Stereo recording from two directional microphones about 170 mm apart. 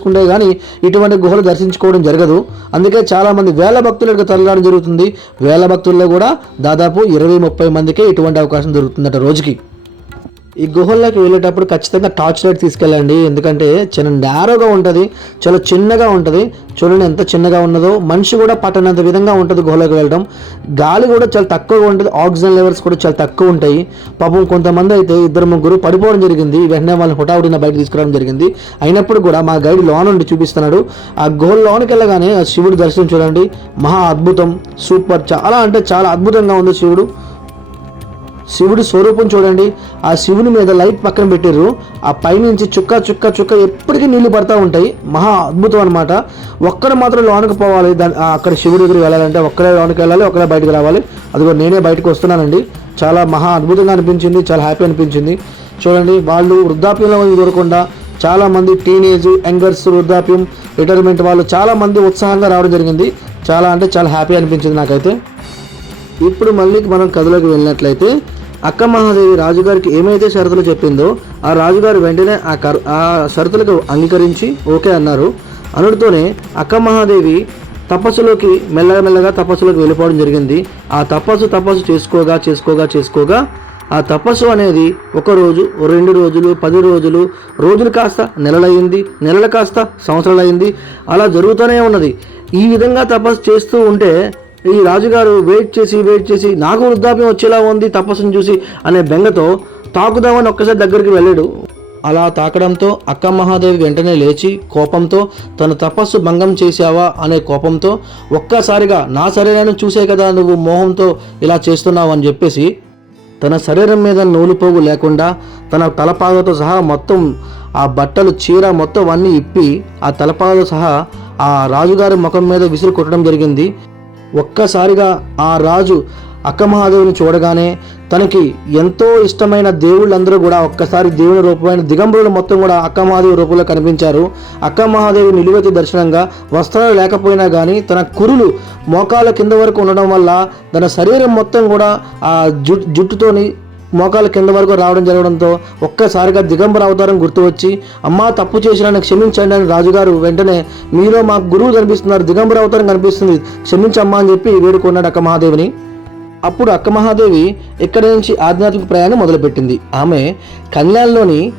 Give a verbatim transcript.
ఉండే కానీ ఇటువంటి గుహలు దర్శించుకోవడం జరగదు. అందుకే చాలామంది వేల భక్తులకు తరలిరావడం జరుగుతుంది. వేల భక్తుల్లో కూడా దాదాపు ఇరవై ముప్పై మందికే ఇటువంటి అవకాశం దొరుకుతుందట రోజుకి. ఈ గుహల్లోకి వెళ్ళేటప్పుడు ఖచ్చితంగా టార్చ్ లైట్ తీసుకెళ్ళండి, ఎందుకంటే చాలా నేరోగా ఉంటుంది, చాలా చిన్నగా ఉంటుంది. చూడండి ఎంత చిన్నగా ఉన్నదో, మనిషి కూడా పట్టనంత విధంగా ఉంటుంది గుహలోకి వెళ్ళడం. గాలి కూడా చాలా తక్కువగా ఉంటుంది, ఆక్సిజన్ లెవెల్స్ కూడా చాలా తక్కువ ఉంటాయి. పాపం కొంతమంది అయితే ఇద్దరు ముగ్గురు పడిపోవడం జరిగింది. వెంటనే వాళ్ళని హుటాహుటిన బయట తీసుకురావడం జరిగింది. అయినప్పుడు కూడా మా గైడ్ లోన్ నుండి చూపిస్తున్నాడు. ఆ గుహల లోనికి వెళ్ళగానే శివుడు దర్శనం చూడండి, మహా అద్భుతం, సూపర్, చాలా అంటే చాలా అద్భుతంగా ఉంది శివుడు. శివుడి స్వరూపం చూడండి. ఆ శివుని మీద లైట్ పక్కన పెట్టారు, ఆ పైనుంచి చుక్క చుక్క చుక్క ఎప్పటికీ నీళ్లు పడతా ఉంటాయి. మహా అద్భుతం అనమాట. ఒక్కరు మాత్రం లోనికి పోవాలి, దాని అక్కడ శివుడి దగ్గరికి వెళ్ళాలంటే ఒక్కరే లోనికి వెళ్ళాలి, ఒక్కరే బయటకు రావాలి. అదిగో నేనే బయటకు వస్తున్నానండి. చాలా మహా అద్భుతంగా అనిపించింది, చాలా హ్యాపీ అనిపించింది. చూడండి, వాళ్ళు వృద్ధాప్యంలో దూరకుండా చాలామంది టీనేజ్, యంగర్స్, వృద్ధాప్యం, రిటైర్మెంట్ వాళ్ళు చాలామంది ఉత్సాహంగా రావడం జరిగింది. చాలా అంటే చాలా హ్యాపీ అనిపించింది నాకైతే. ఇప్పుడు మళ్ళీ మనం కథలోకి వెళ్ళినట్లయితే అక్క మహాదేవి రాజుగారికి ఏమైతే షరతులు చెప్పిందో ఆ రాజుగారు వెంటనే ఆ కర్ ఆ షరతులకు అంగీకరించి ఓకే అన్నారు. అనుడితోనే అక్క మహాదేవి తపస్సులోకి మెల్లగా మెల్లగా తపస్సులోకి వెళ్ళిపోవడం జరిగింది. ఆ తపస్సు తపస్సు చేసుకోగా చేసుకోగా చేసుకోగా ఆ తపస్సు అనేది ఒక రోజు, రెండు రోజులు, పది రోజులు, రోజులు కాస్త నెలలయ్యింది, నెలలు కాస్త సంవత్సరాలు అయింది. అలా జరుగుతూనే ఉన్నది. ఈ విధంగా తపస్సు చేస్తూ ఉంటే ఈ రాజుగారు వెయిట్ చేసి వెయిట్ చేసి నాకు వృద్ధాప్యం వచ్చేలా ఉంది తపస్సును చూసి అనే బెంగతో తాకుదామని ఒక్కసారి దగ్గరికి వెళ్ళాడు. అలా తాకడంతో అక్క మహాదేవి వెంటనే లేచి కోపంతో తన తపస్సు భంగం చేశావా అనే కోపంతో ఒక్కసారిగా నా శరీరాన్ని చూసే కదా నువ్వు మోహంతో ఇలా చేస్తున్నావు అని చెప్పేసి తన శరీరం మీద నూలుపోగు లేకుండా తన తలపాగతో సహా మొత్తం ఆ బట్టలు, చీర మొత్తం అన్నీ ఇప్పి ఆ తలపాగతో సహా ఆ రాజుగారి ముఖం మీద విసిరి కొట్టడం జరిగింది. ఒక్కసారిగా ఆ రాజు అక్క మహాదేవిని చూడగానే తనకి ఎంతో ఇష్టమైన దేవుళ్ళందరూ కూడా ఒక్కసారి దేవుని రూపమైన దిగంబరులు మొత్తం కూడా అక్క మహాదేవి రూపంలో కనిపించారు. అక్క మహాదేవి నిలువెత్తి దర్శనంగా వస్త్రాలు లేకపోయినా కానీ తన కురులు మోకాల కింద వరకు ఉండడం వల్ల తన శరీరం మొత్తం కూడా ఆ జు జుట్టుతోని మోకాల కింద వరకు రావడం జరగడంతో ఒక్కసారిగా దిగంబర అవతారం గుర్తు వచ్చి అమ్మా తప్పు చేసిన క్షమించండి అని రాజుగారు వెంటనే మీలో మాకు గురువు కనిపిస్తున్నారు, దిగంబర అవతారం కనిపిస్తుంది, క్షమించమ్మా అని చెప్పి వేడుకున్నాడు అక్క మహాదేవిని. అప్పుడు అక్క మహాదేవి ఇక్కడి నుంచి ఆధ్యాత్మిక ప్రయాణం మొదలుపెట్టింది. ఆమె కళ్యాణ్లోని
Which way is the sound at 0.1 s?
20° right (ahead or behind).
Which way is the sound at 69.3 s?
20° right (ahead or behind).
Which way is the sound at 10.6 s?
25° right (ahead or behind).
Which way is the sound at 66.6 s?
20° right (ahead or behind).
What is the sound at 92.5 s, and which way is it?
A man's voice, 10° right (ahead or behind).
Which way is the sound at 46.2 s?
20° right (ahead or behind).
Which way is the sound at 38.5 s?
20° right (ahead or behind).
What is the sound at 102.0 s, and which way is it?
Speech, 35° right (ahead or behind).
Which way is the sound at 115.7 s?
20° right (ahead or behind).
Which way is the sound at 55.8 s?
30° right (ahead or behind).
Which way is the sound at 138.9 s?
25° right (ahead or behind).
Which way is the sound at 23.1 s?
20° right (ahead or behind).